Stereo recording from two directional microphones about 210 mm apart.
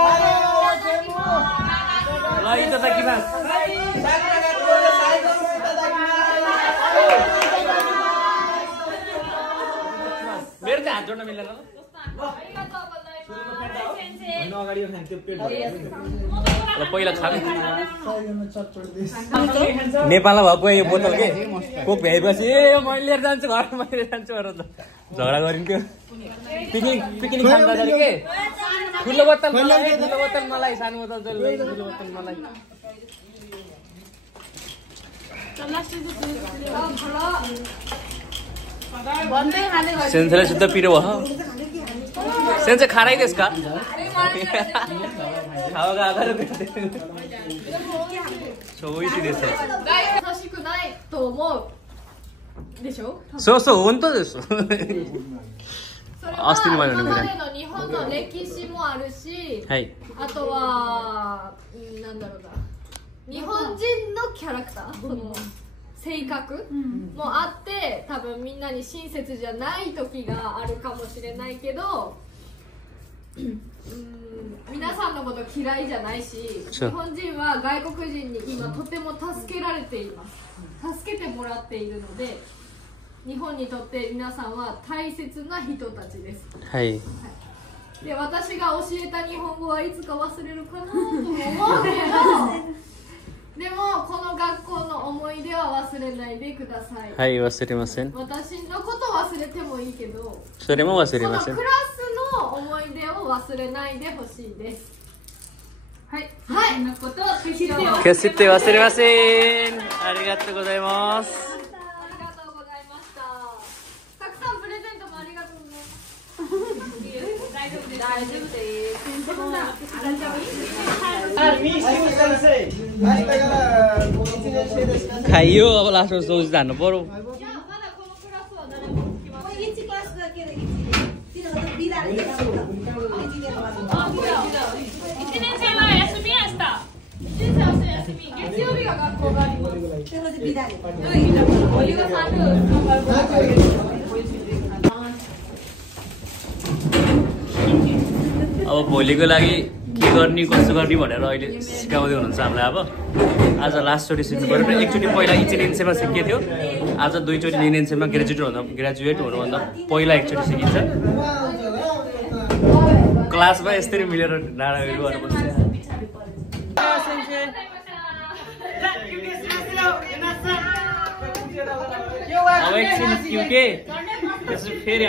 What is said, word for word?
ल इतादाकिमास मेरो चाहिँ हात जोड्न मिल्दैन ल अगाडि खान त्यो पेट ल पहिला खानु नेपालमा भएको यो बोतल के कोक भ्याएपछि ए मैले लिएर जान्छु घरमा मैले जान्छु भनेर त झगडा गरिन्थ्यो पिकनिक पिकनिक खाँदाखेरि के ठुलो बोतल मलाई ठुलो बोतल मलाई सानो बोतल जसले ठुलो बोतल मलाई सेन्सले शुद्ध पिरो भयो सेन्स खारै त्यसका खाओगा अगर सोई सी देश सो सो हो नि त त्यसो अस्ति नि भन्नु कुरा हाई性格もあって、多分みんなに親切じゃない時があるかもしれないけど、うん、皆さんのこと嫌いじゃないし、日本人は外国人に今とても助けられています。助けてもらっているので、日本にとって皆さんは大切な人たちです。はい。はい、で、私が教えた日本語はいつか忘れるかなと思うけど。でもこの学校の思い出は忘れないでください。はい、忘れません。私のこと忘れてもいいけど、それも忘れません。クラスの思い出を忘れないでほしいです。はい、はい、のことを決して忘れません。ありがとうございます。ありがとうございました。たくさんプレゼントもありがとうございます。大丈夫です。大丈夫です。खाइयो अब लास्टमा सोच जान्नु पर्यो अब भोलिको लागि के गर्ने कसो गर्ने भनेर अहिले सिकाउँदै हुनुहुन्छ हामीलाई। अब आज लास्टचोटि सिक्नु पर्यो। एकचोटि पहिला इचिनेन्सेमा सिकेको थियो, आज दुईचोटि लिनेन्सेमा ग्रेजुएट हुँदा ग्रेजुएट हुनुभन्दा पहिला एकचोटि सिकिन्छ। क्लासमा यसरी मिलेर डाँडाहरू गर्नुपर्छ। अब एकछिन के फेरि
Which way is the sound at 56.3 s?
20° left (ahead or behind).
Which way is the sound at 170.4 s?
10° right (ahead or behind).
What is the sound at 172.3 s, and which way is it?
Chatter, 10° right (ahead or behind).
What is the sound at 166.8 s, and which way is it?
Music, 5° right (ahead or behind).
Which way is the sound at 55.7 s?
30° left (ahead or behind).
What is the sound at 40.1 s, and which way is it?
A man's voice, centre (ahead or behind).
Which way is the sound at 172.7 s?
10° right (ahead or behind).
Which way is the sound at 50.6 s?
Centre (ahead or behind).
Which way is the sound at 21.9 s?
15° left (ahead or behind).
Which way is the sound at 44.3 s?
Centre (ahead or behind).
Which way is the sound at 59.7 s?
25° left (ahead or behind).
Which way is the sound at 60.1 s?
Centre (ahead or behind).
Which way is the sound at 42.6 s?
Centre (ahead or behind).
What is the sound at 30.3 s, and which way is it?
A man's voice, 15° left (ahead or behind).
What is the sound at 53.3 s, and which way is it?
Speech, 15° left (ahead or behind).